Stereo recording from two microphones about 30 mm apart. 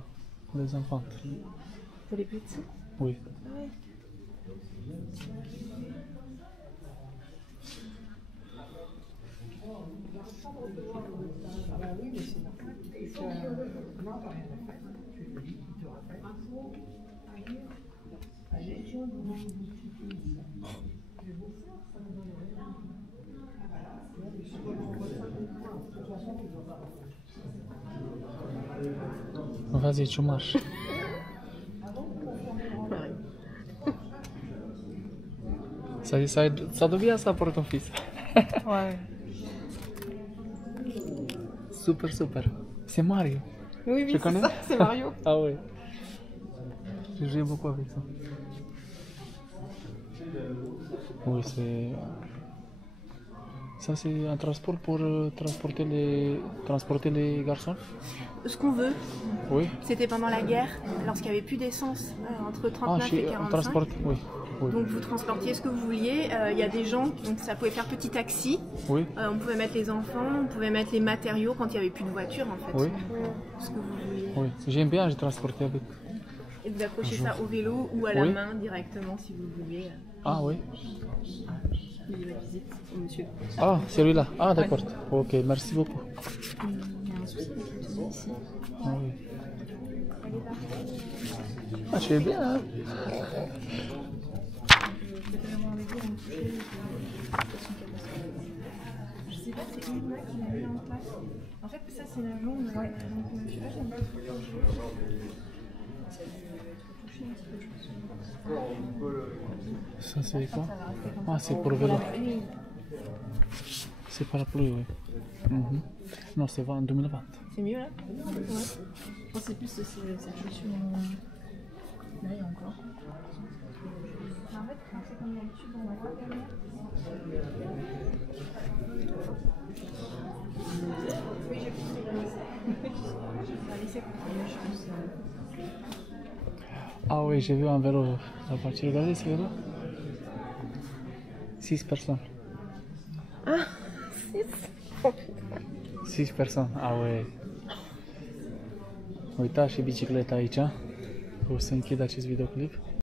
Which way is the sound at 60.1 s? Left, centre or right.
Centre.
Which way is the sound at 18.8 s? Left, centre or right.
Centre.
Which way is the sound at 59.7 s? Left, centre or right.
Right.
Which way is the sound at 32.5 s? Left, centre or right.
Centre.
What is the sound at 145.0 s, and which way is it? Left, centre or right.
Speech, centre.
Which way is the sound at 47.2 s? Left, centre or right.
Centre.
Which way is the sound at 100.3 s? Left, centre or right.
Centre.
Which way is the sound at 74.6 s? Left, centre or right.
Centre.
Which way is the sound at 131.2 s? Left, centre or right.
Centre.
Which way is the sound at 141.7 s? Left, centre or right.
Centre.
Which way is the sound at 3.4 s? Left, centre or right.
Centre.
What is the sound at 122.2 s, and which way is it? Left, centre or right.
Speech, centre.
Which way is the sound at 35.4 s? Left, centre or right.
Centre.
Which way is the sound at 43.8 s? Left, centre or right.
Left.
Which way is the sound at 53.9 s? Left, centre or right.
Centre.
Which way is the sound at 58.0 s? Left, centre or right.
Right.